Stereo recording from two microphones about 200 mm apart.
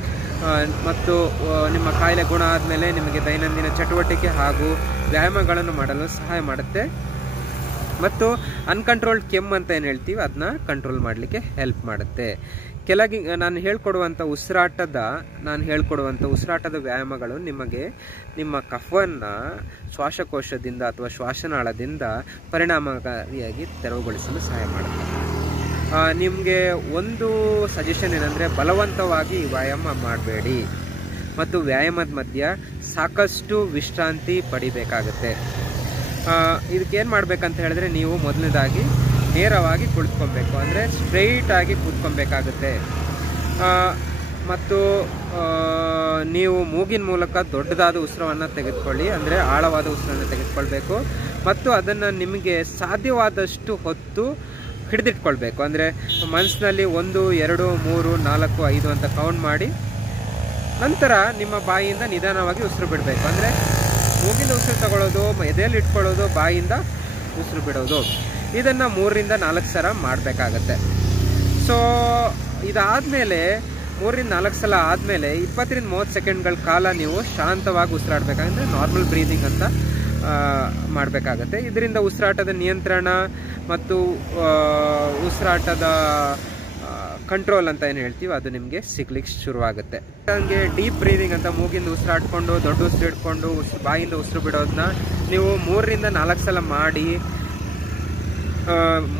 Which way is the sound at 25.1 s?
15° left (ahead or behind).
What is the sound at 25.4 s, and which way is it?
Vehicle, 35° left (ahead or behind).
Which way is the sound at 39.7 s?
10° right (ahead or behind).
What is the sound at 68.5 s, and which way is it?
Speech, 10° right (ahead or behind).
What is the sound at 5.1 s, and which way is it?
Speech, 10° right (ahead or behind).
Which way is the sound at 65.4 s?
10° right (ahead or behind).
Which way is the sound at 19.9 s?
10° right (ahead or behind).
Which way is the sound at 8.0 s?
10° right (ahead or behind).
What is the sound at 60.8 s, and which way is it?
Speech, 10° right (ahead or behind).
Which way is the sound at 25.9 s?
10° right (ahead or behind).